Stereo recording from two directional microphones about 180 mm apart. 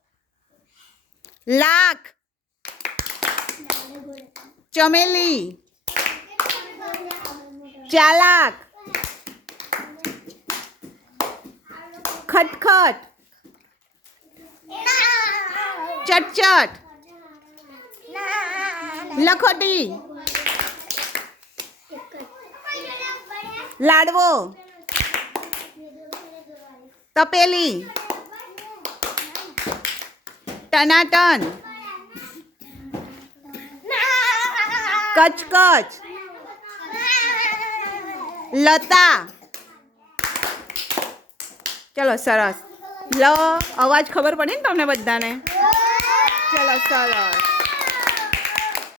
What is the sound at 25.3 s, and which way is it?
Clapping, centre (ahead or behind).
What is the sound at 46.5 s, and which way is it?
Speech, 15° right (ahead or behind).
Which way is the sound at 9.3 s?
60° right (ahead or behind).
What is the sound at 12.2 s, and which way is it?
Speech, 15° right (ahead or behind).